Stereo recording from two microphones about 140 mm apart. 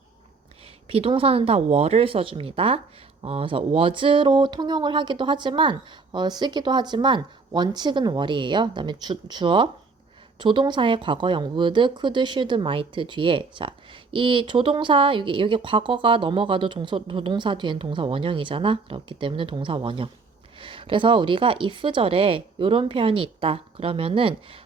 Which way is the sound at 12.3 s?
35° right (ahead or behind).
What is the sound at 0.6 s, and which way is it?
Speech, 45° right (ahead or behind).